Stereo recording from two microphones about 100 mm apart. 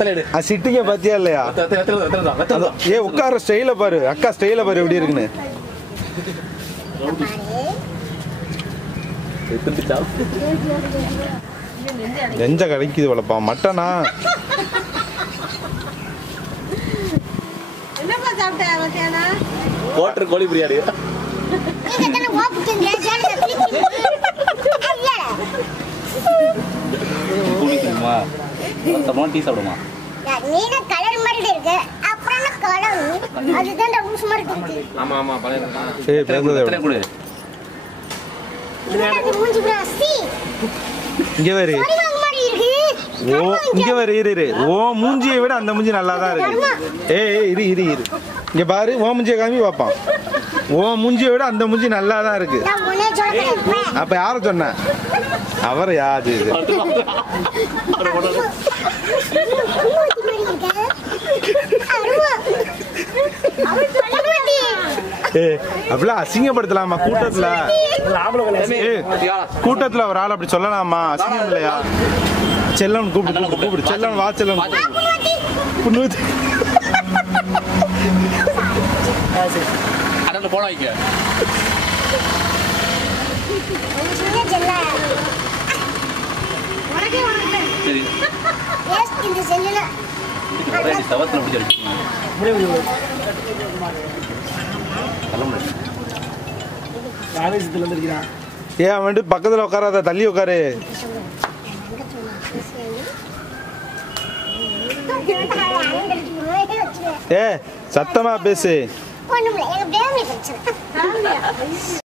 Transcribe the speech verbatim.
சிட்டிங்க பாத்தியா இல்லையா? ஏ உட்கார ஸ்டைல பாரு, அக்கா ஸ்டைல பாரு எப்படி இருக்குன்னு. நெஞ்ச கடைக்குது வளப்பா. மட்டனா என்னப்பா சாப்பிட்ட மத்தியானா? கோட்டர் கோழி பிரியாணி. நீங்க என்ன வாப்புங்க ஜாலியா இருக்கீங்க? ஐயா புடிக்குமா? சமோன் டீ சாப்பிடுமா? நீன கலர் மாதிரி இருக்கு. அப்புறம் கலர் அதுதான் ரூஸ் மாதிரி இருக்கு. ஆமா ஆமா பழையடா. ஏய் பேசுதே குடு. இது மூஞ்சி பிராசி. இங்க வரி. ஓ இங்க வரி இரு இரு. ஓ மூஞ்சியை விட அந்த மூஞ்சி நல்லா தான் இருக்கு. ஏய் ஏய் இரு இரு இரு. இங்க பாரு ஓ மூஞ்சியை காமி பாப்பான். ஓ மூஞ்சியை விட அந்த மூஞ்சி நல்லா தான் இருக்கு. அப்ப யார சொன்ன? அவர் யாது அப்படிலாம் அசிங்கப்படுத்தலாமா கூட்டத்துல? கூட்டத்துல ஒரு ஆள் அப்படி சொல்லலாமா? அசிங்கம் இல்லையா? செல்லம் கூப்பிடு கூப்பிடு செல்லம் வா செல்லம். போன வைக்க ஏன் வந்துட்டு பக்கத்துல உட்காராத, தள்ளி உட்காரு. ஏ சத்தமா பேசு.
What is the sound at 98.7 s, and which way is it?
A man's voice, 5° right (ahead or behind).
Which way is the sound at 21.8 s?
Centre (ahead or behind).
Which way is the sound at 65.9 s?
Centre (ahead or behind).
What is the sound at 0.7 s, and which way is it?
Speech, 25° right (ahead or behind).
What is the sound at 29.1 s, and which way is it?
Speech, 10° right (ahead or behind).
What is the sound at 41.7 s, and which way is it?
A child's voice, centre (ahead or behind).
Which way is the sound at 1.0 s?
5° right (ahead or behind).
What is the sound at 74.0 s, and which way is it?
A man's voice, 5° right (ahead or behind).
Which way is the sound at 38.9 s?
5° left (ahead or behind).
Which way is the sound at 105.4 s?
Centre (ahead or behind).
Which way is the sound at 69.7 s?
5° left (ahead or behind).